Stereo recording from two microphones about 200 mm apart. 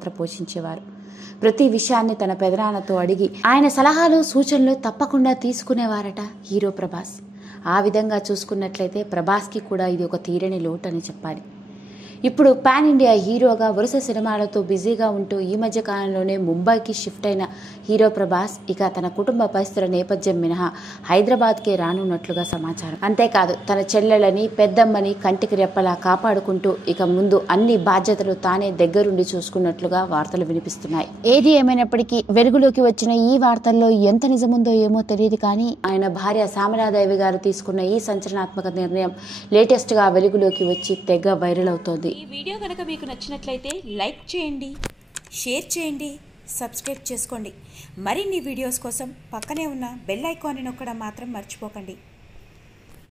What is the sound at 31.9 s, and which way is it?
A woman's voice, 10° left (ahead or behind).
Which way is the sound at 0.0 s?
15° right (ahead or behind).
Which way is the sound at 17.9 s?
Centre (ahead or behind).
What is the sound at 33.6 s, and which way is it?
A woman's voice, 30° left (ahead or behind).